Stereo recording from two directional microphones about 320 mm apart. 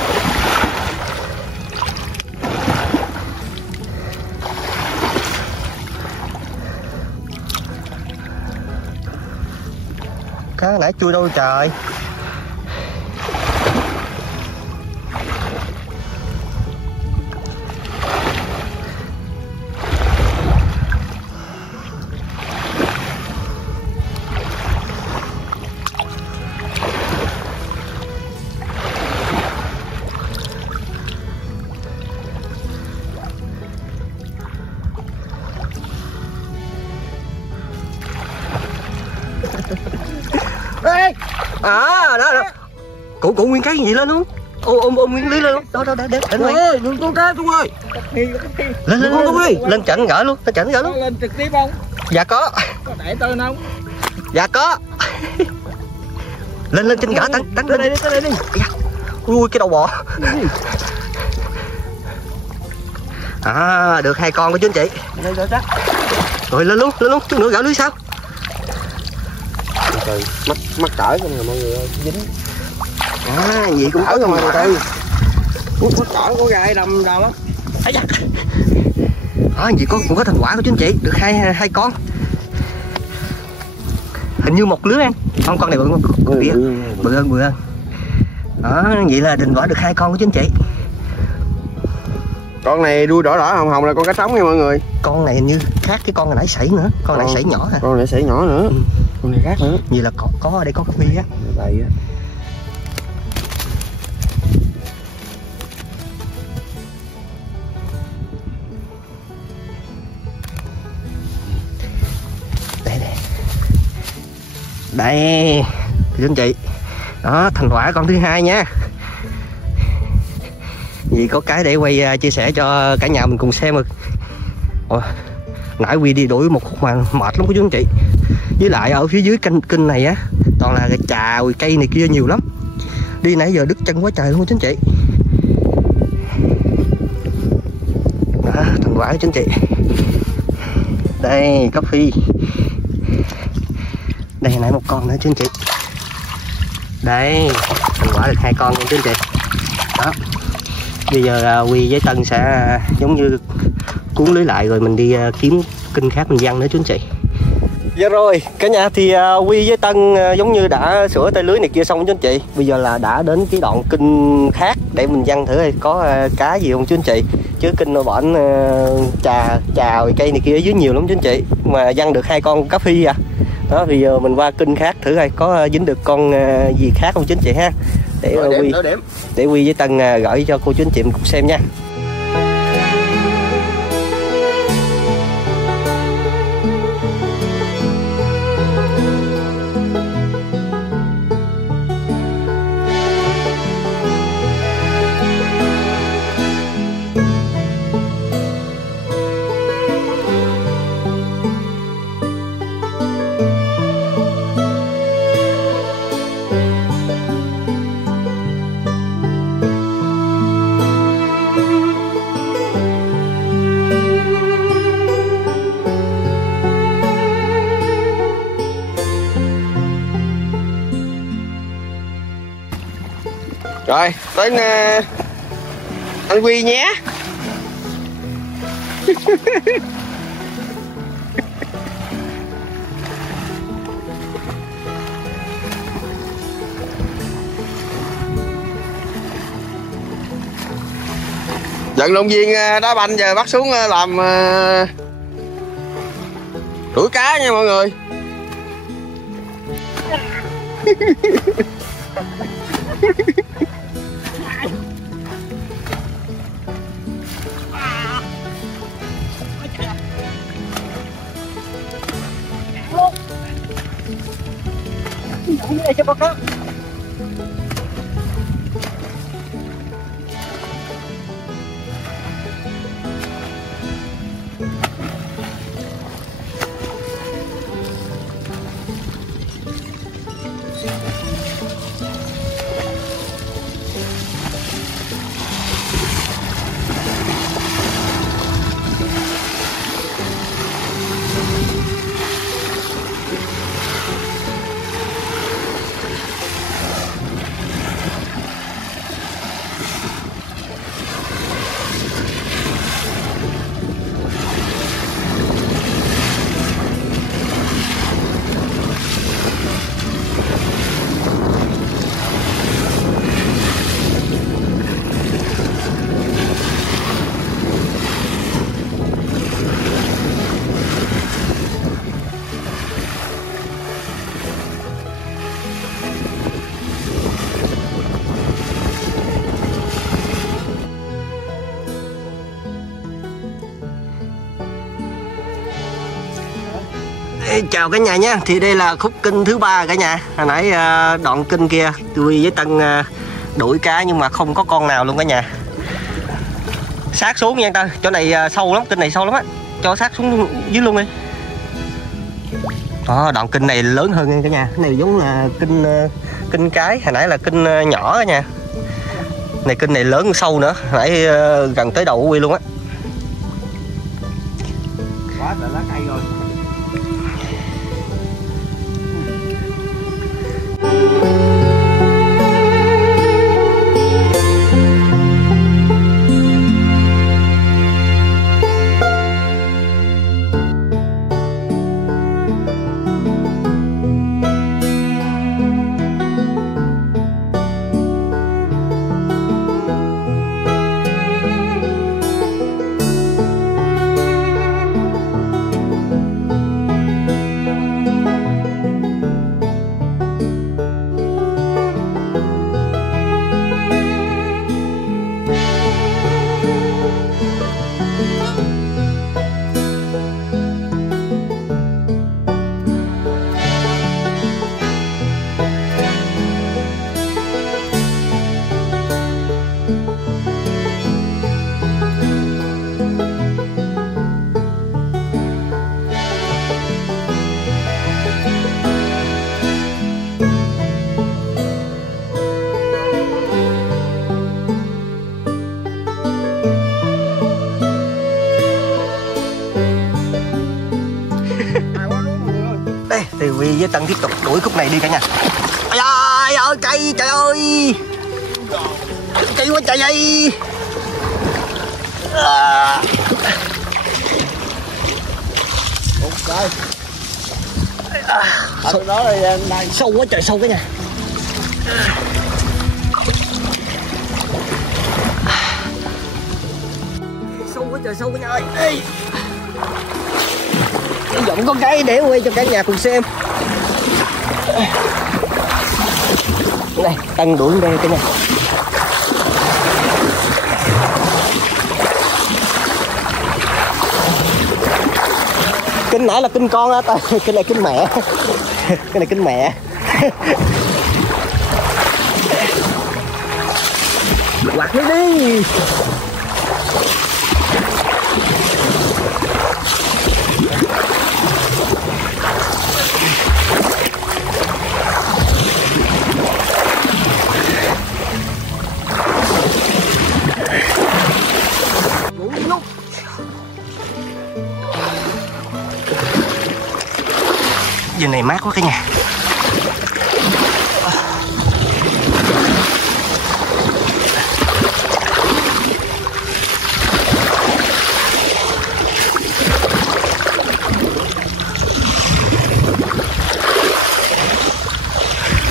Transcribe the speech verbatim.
Cá nãy chui đâu trời? À đó đó, cụ cụ nguyên cái gì lên luôn, ôm ôm ôm nguyên lý lên luôn, đó đó đó, đến đến ơi, đừng con cá Trung ơi, lên lên con ơi, lên chảnh gỡ luôn, lên chảnh gỡ luôn, lên trực tiếp không? Dạ có, có để tên không? Dạ có, lên lên trên gỡ tấn tấn lên đây tới đây đi, ui cái đầu bò, à được hai con của chú anh chị, rồi lên luôn lên luôn, chút nữa gỡ lưới sao? Trời, mắc mắc cỡ không nè mọi người ơi, dính. À gì cũng có không mọi người. Mắc cỡ có gai đâm đâu lắm. Ấy da. Đó gì có cũng có thành quả của chú anh chị, được hai hai con. Hình như một lứa ăn. Không con này bự con con kia. Bự hơn bự hơn. Đó, vậy là Đình Võ được hai con của chú anh chị. Con này đuôi đỏ đỏ hồng hồng là con cá trống nha mọi người. Con này hình như khác cái con hồi nãy sảy nữa, con này sảy nhỏ hả? Con này sảy nhỏ nữa. Ừ. Con này khác nữa. Vậy là có có ở đây có cà phê á. Đây á. Đây đây. Đây, thưa anh chị. Đó, thành quả con thứ hai nha. Vì có cái để quay uh, chia sẻ cho cả nhà mình cùng xem được. Ồ, nãy Huy đi đuổi một khúc mà mệt lắm của chú anh chị. Với lại ở phía dưới kênh kênh này á toàn là trà cây này kia nhiều lắm. Đi nãy giờ đứt chân quá trời luôn chú anh chị. Đó, thành quả chú anh chị. Đây coffee. Đây nãy một con nữa chú anh chị. Đây thành quả được hai con luôn chú anh chị. Đó. Bây giờ Huy với Tân sẽ giống như cuốn lưới lại rồi mình đi kiếm kênh khác mình văng nữa chú anh chị. Dạ rồi cả nhà thì Huy với Tân giống như đã sửa tay lưới này kia xong chú anh chị. Bây giờ là đã đến cái đoạn kênh khác để mình văng thử có cá gì không chú anh chị. Chứ kênh nó bển trà trà cây này kia ở dưới nhiều lắm chú anh chị. Mà văng được hai con cá phi à. Đó bây giờ mình qua kênh khác thử coi có dính được con gì khác không chú anh chị ha. Để rồi, Huy điểm, điểm. Để Huy với Tân gửi cho cô chú anh chị cùng xem nha. Rồi, tới uh, anh Huy nhé. Vận động viên đá banh giờ bắt xuống làm uh, đuổi cá nha mọi người. Đây cho bác đó. Chào cả nhà nha. Thì đây là khúc kênh thứ ba cả nhà. Hồi nãy đoạn kênh kia tôi với Tân đuổi cá nhưng mà không có con nào luôn cả nhà. Sát xuống nha Tân. Chỗ này sâu lắm, kênh này sâu lắm á. Cho sát xuống dưới luôn đi. Đó, đoạn kênh này lớn hơn nha cả nhà. Cái này giống là kênh kênh cái, hồi nãy là kênh nhỏ cả nhà. Này kênh này lớn sâu nữa, hồi nãy gần tới đầu quy luôn á. Quá trời lá cây rồi. Thì Huy với Tân tiếp tục đuổi khúc này đi cả nhà. Trời ơi cây, trời ơi cây quá trời ơi. À. Ok. À, sâu đó là đây. Sâu quá trời sâu cả nhà. Sâu quá trời sâu cả nhà ơi. Ê. Giọng con cái để quay cho cả nhà cùng xem. Này, Tân đuổi đây cả nhà. Kênh nãy là kênh con á, kênh này kênh mẹ. Cái này kênh mẹ. Quạt nó đi. Giờ này mát quá cả nhà.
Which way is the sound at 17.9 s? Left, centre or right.
Centre.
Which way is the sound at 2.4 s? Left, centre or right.
Centre.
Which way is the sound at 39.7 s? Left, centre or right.
Centre.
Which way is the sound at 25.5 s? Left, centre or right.
Centre.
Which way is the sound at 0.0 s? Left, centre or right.
Centre.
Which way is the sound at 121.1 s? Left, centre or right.
Centre.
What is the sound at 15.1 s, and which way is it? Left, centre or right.
Boat, centre.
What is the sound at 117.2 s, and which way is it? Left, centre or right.
Speech, centre.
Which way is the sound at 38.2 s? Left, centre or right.
Centre.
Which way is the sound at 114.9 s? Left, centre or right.
Centre.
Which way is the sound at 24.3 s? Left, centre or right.
Centre.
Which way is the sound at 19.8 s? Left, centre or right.
Centre.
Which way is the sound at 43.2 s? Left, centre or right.
Centre.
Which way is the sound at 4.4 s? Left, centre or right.
Centre.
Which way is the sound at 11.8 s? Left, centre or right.
Centre.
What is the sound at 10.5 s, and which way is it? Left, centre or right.
Speech, centre.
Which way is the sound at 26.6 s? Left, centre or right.
Centre.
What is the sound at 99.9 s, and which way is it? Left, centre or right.
Speech, centre.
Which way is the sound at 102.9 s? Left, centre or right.
Centre.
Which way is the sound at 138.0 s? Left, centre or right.
Centre.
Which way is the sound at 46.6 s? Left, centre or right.
Centre.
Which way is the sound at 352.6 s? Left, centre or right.
Centre.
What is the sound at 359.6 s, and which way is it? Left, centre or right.
Speech, centre.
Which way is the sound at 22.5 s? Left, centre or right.
Centre.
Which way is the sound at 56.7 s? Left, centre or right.
Centre.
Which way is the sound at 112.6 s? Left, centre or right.
Centre.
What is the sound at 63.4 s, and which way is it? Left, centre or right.
Speech, centre.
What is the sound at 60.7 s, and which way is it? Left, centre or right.
Dog, centre.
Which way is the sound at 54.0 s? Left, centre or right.
Centre.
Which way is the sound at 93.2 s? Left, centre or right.
Centre.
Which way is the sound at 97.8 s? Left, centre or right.
Centre.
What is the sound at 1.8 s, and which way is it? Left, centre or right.
Boat, right.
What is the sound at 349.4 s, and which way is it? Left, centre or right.
Speech, centre.